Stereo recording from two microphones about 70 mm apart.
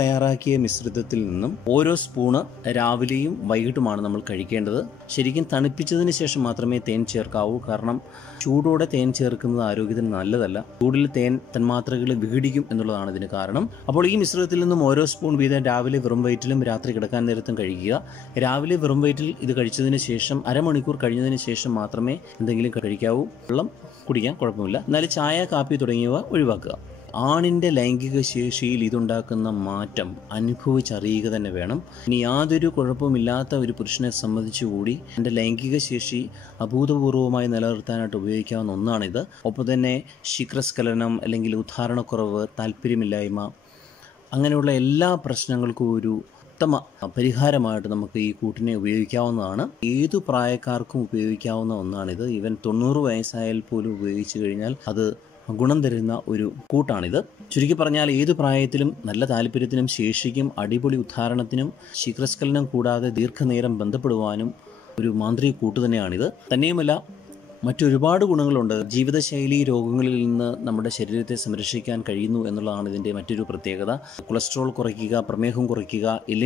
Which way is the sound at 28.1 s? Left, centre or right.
Centre.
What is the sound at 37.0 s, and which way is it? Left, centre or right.
Speech, centre.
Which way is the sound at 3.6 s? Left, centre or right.
Centre.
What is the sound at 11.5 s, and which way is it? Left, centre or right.
Speech, left.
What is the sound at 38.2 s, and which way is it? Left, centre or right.
Speech, left.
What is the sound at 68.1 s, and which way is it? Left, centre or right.
Speech, centre.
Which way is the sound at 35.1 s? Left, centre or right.
Left.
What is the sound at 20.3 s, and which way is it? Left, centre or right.
Speech, left.